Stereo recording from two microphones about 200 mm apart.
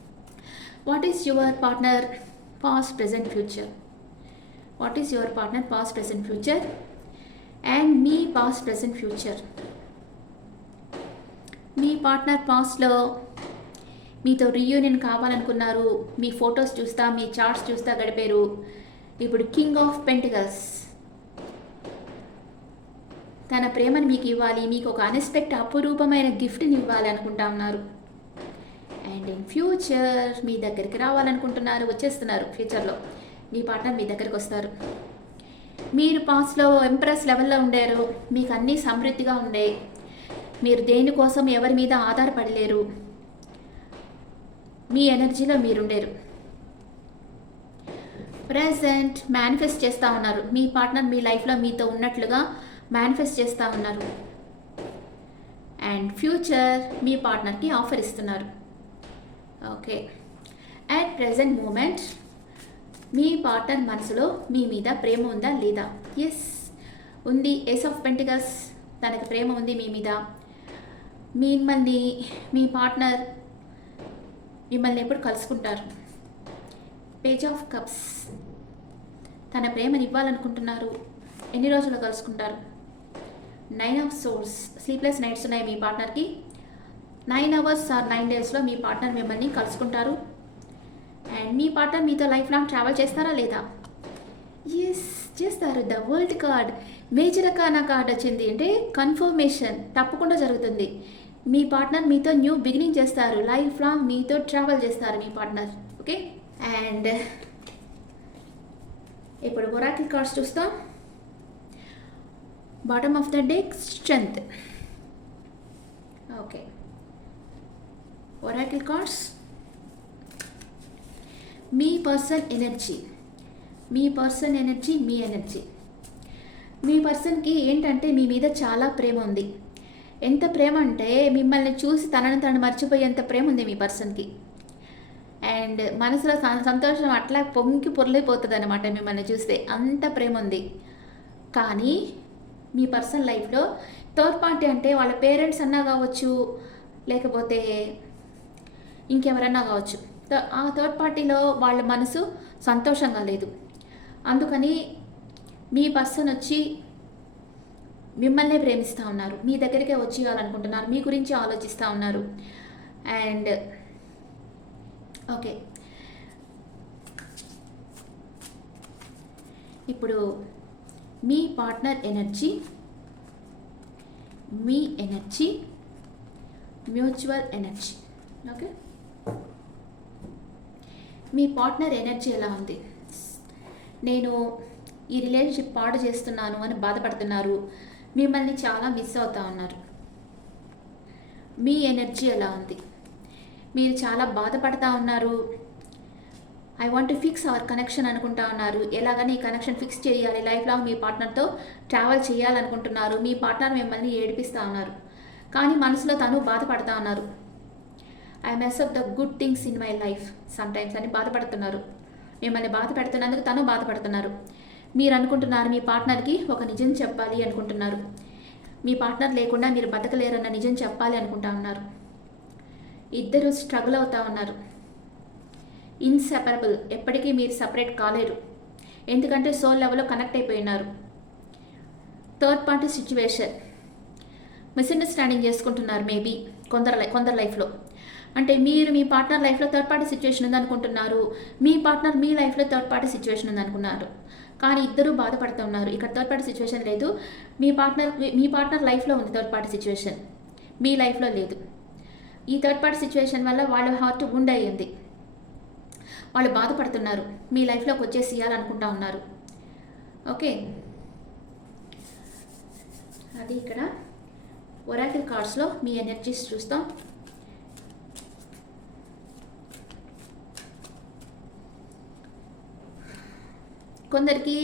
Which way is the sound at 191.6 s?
60° left (ahead or behind).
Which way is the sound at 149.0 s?
60° left (ahead or behind).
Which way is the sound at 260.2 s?
55° left (ahead or behind).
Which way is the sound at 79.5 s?
60° left (ahead or behind).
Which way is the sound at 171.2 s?
60° left (ahead or behind).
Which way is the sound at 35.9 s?
60° left (ahead or behind).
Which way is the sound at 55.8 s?
65° left (ahead or behind).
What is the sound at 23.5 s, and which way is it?
A woman's voice, 60° left (ahead or behind).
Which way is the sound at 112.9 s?
65° left (ahead or behind).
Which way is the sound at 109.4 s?
60° left (ahead or behind).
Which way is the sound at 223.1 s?
60° left (ahead or behind).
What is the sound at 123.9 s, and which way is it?
A woman's voice, 60° left (ahead or behind).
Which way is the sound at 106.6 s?
60° left (ahead or behind).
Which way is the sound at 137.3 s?
60° left (ahead or behind).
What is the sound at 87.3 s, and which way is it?
A woman's voice, 60° left (ahead or behind).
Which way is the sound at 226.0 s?
60° left (ahead or behind).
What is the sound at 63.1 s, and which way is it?
A woman's voice, 60° left (ahead or behind).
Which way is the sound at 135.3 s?
60° left (ahead or behind).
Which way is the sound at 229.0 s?
60° left (ahead or behind).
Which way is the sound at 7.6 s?
60° left (ahead or behind).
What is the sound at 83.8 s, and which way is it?
A woman's voice, 60° left (ahead or behind).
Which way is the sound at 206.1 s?
60° left (ahead or behind).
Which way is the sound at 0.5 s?
60° left (ahead or behind).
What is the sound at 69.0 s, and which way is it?
A woman's voice, 60° left (ahead or behind).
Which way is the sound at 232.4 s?
60° left (ahead or behind).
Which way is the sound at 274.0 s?
60° left (ahead or behind).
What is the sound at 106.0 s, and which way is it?
Music, 60° left (ahead or behind).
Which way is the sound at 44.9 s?
60° left (ahead or behind).